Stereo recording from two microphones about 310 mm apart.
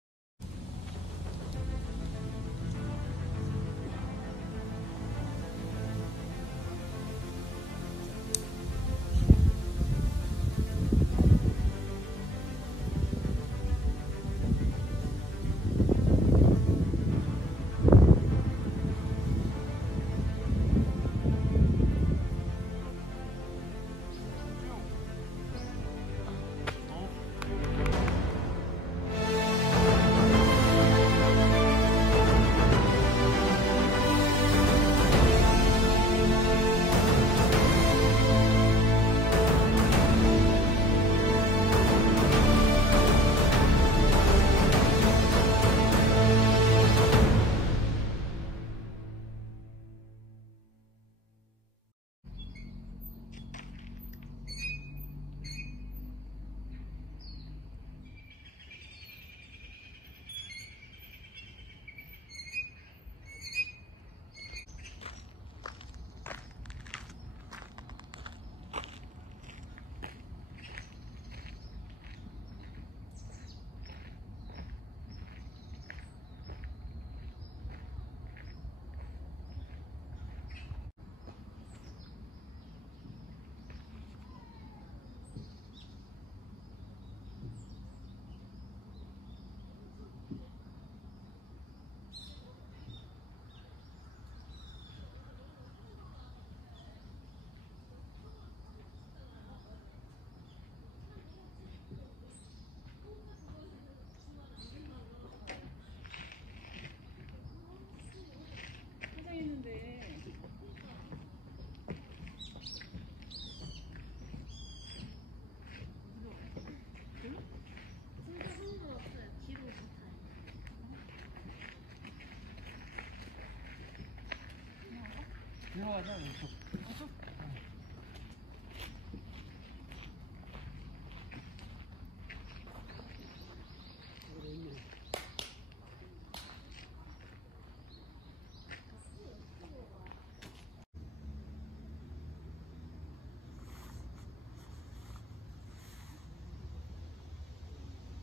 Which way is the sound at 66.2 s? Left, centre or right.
Centre.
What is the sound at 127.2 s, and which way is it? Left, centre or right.
Wild animals, right.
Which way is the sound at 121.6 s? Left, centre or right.
Right.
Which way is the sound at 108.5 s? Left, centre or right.
Left.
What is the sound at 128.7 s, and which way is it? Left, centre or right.
Boat, right.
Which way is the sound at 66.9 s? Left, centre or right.
Centre.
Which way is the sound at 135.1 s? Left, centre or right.
Centre.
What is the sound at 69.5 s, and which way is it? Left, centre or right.
Biting, right.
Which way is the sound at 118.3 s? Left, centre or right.
Right.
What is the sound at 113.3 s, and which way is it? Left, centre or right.
Owl, centre.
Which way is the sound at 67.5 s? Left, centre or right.
Centre.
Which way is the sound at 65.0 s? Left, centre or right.
Centre.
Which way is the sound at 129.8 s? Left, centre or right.
Centre.